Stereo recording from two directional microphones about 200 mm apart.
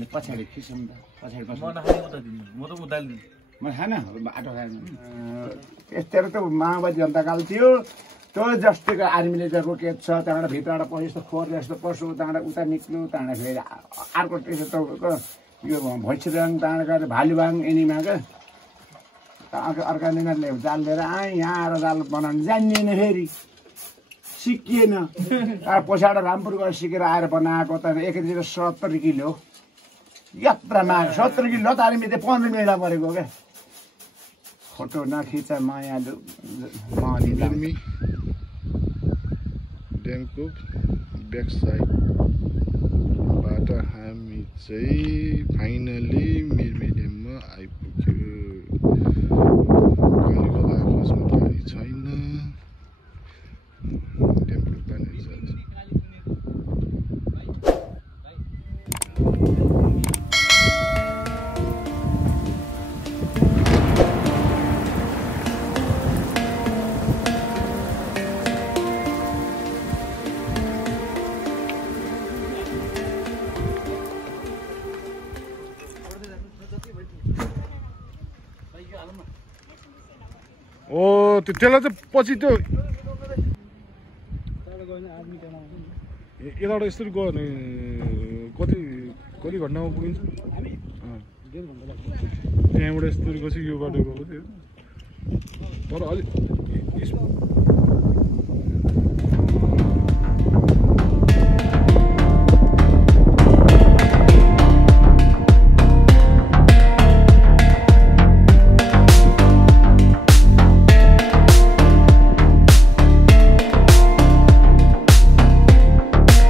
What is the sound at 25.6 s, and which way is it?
A man's voice, centre (ahead or behind).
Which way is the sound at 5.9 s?
10° right (ahead or behind).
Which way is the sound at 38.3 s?
Centre (ahead or behind).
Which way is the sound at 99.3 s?
Centre (ahead or behind).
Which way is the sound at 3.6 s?
35° right (ahead or behind).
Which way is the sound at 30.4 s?
Centre (ahead or behind).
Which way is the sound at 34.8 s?
Centre (ahead or behind).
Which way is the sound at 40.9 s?
Centre (ahead or behind).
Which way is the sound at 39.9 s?
15° right (ahead or behind).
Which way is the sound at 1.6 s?
5° right (ahead or behind).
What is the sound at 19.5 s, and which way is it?
Speech, centre (ahead or behind).